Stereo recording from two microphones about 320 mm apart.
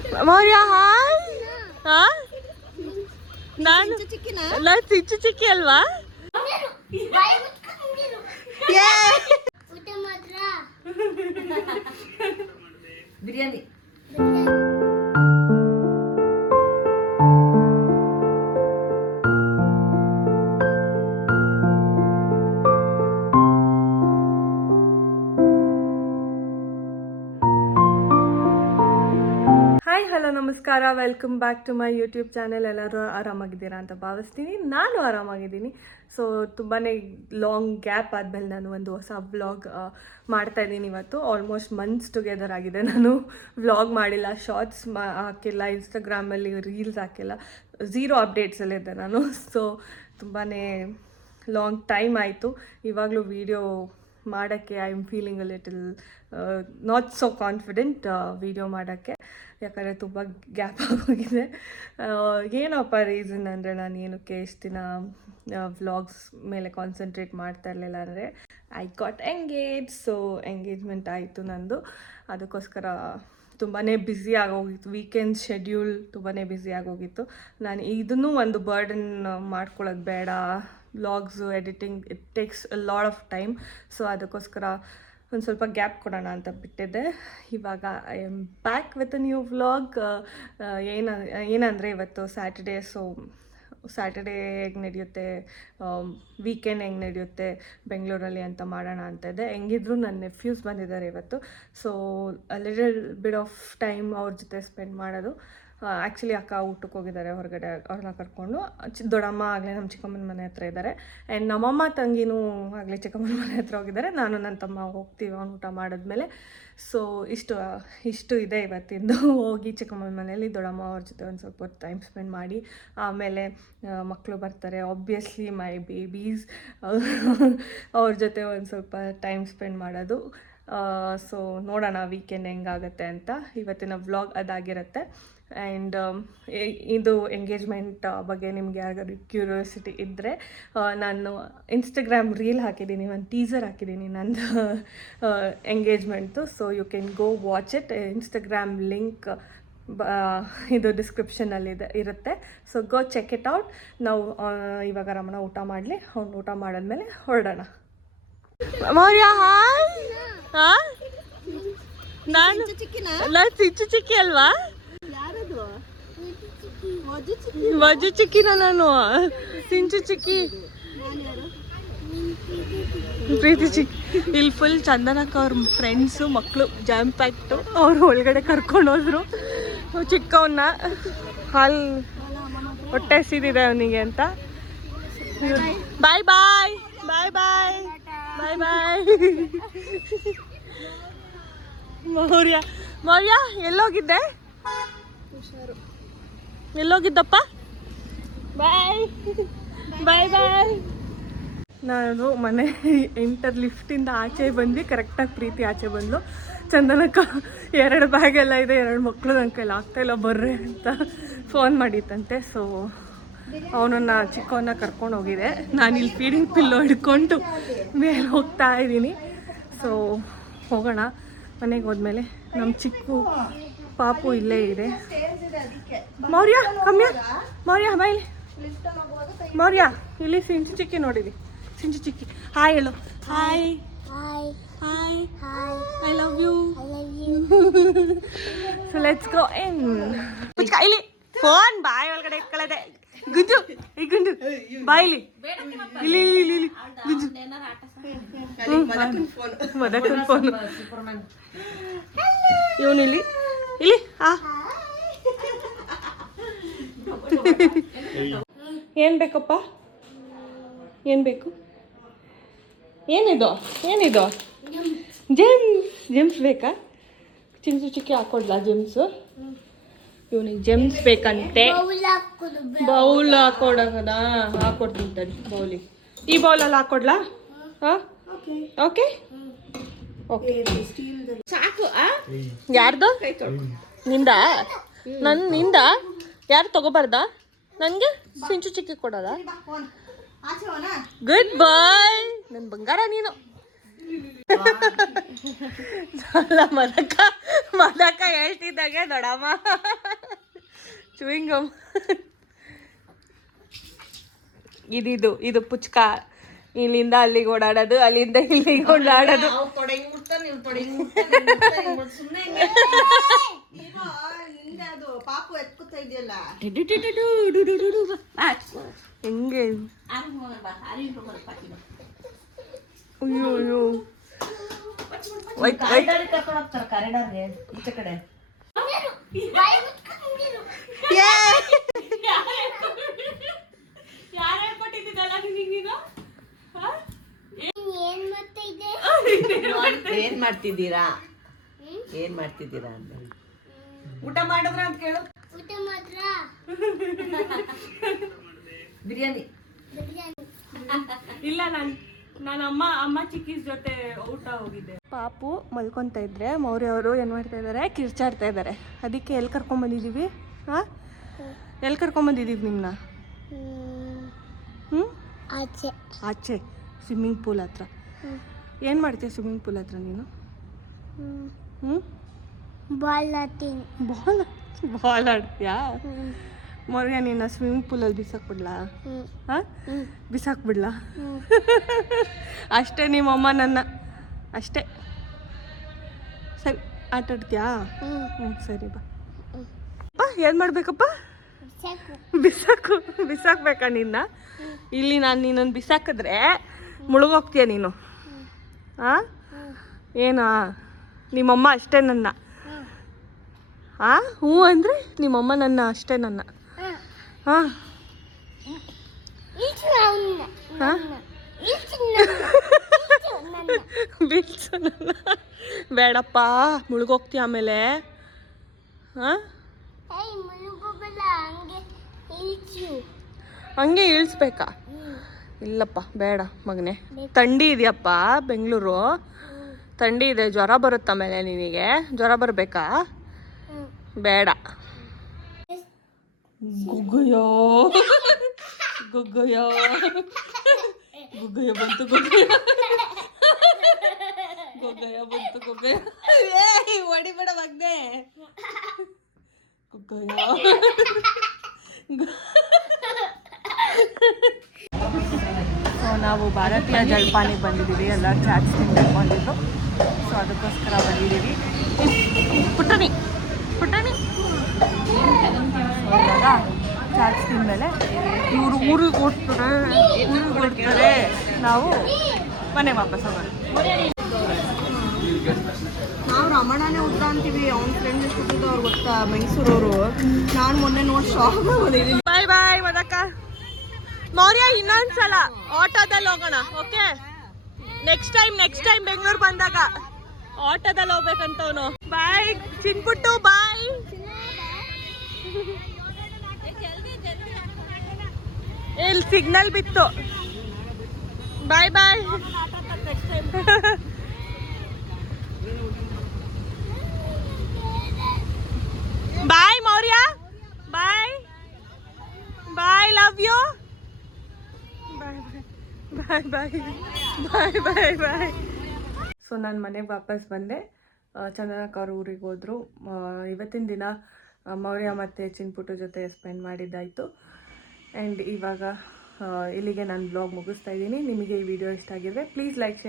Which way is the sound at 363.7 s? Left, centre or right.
Centre.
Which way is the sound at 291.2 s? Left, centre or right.
Centre.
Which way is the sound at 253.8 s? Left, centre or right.
Centre.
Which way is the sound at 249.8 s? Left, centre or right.
Centre.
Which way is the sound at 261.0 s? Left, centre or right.
Centre.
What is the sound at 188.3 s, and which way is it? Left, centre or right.
A woman's voice, centre.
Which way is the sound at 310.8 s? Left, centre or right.
Centre.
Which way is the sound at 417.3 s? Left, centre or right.
Centre.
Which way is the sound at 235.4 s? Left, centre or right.
Centre.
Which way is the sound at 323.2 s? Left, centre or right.
Centre.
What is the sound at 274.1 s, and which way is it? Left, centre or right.
Speech, centre.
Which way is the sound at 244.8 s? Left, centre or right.
Centre.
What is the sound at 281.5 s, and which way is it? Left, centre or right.
A woman's voice, right.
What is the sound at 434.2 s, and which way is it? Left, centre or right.
A woman's voice, centre.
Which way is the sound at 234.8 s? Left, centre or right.
Centre.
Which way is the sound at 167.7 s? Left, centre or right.
Centre.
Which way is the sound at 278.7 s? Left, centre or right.
Centre.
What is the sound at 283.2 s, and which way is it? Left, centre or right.
A woman's voice, right.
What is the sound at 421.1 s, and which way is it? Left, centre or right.
Child singing, centre.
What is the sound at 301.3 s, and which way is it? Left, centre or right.
A woman's voice, centre.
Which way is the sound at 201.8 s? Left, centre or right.
Centre.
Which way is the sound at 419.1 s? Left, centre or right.
Centre.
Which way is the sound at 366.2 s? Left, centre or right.
Centre.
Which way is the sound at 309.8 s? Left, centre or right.
Right.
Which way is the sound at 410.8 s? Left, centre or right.
Centre.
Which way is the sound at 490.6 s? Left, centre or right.
Centre.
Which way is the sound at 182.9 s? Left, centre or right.
Centre.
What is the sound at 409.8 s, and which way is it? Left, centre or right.
A child's voice, centre.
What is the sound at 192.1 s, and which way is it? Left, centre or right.
A woman's voice, right.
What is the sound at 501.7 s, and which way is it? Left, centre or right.
Speech, centre.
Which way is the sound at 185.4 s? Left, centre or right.
Right.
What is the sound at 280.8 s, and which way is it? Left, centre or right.
Speech, centre.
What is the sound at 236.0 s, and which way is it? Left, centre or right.
Speech, centre.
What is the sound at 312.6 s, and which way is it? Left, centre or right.
Speech, centre.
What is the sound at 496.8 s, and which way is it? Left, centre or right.
Vehicle, left.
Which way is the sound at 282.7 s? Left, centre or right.
Centre.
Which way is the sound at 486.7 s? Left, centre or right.
Centre.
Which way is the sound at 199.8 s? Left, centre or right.
Right.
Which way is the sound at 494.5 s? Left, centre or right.
Right.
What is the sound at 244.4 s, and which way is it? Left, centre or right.
Speech, right.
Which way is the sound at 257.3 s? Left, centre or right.
Centre.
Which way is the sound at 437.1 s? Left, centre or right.
Centre.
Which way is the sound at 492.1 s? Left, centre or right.
Centre.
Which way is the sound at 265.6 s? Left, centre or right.
Centre.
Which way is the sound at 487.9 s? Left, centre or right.
Centre.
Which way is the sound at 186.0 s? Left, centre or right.
Centre.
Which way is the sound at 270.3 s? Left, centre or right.
Centre.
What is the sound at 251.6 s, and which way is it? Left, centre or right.
Speech, right.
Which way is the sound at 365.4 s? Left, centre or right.
Centre.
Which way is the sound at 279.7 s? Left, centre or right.
Centre.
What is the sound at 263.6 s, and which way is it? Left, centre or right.
Speech, centre.